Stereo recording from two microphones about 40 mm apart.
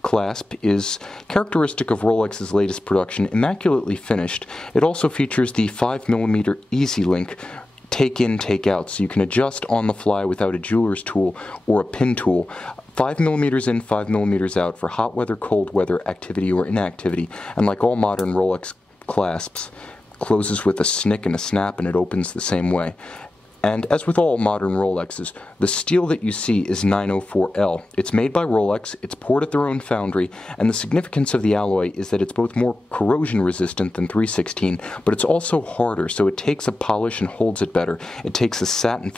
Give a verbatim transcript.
clasp is characteristic of Rolex's latest production, immaculately finished. It also features the five millimeter EasyLink take-in, take-out, so you can adjust on the fly without a jeweler's tool or a pin tool. five millimeters in, five millimeters out for hot weather, cold weather, activity or inactivity, and like all modern Rolex clasps, closes with a snick and a snap, and it opens the same way. And as with all modern Rolexes, the steel that you see is nine oh four L. It's made by Rolex, it's poured at their own foundry, and the significance of the alloy is that it's both more corrosion resistant than three sixteen, but it's also harder, so it takes a polish and holds it better. It takes a satin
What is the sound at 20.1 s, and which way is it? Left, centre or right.
Speech, left.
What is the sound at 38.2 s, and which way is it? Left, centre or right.
Speech, centre.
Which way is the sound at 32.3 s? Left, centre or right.
Left.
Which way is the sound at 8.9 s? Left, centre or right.
Left.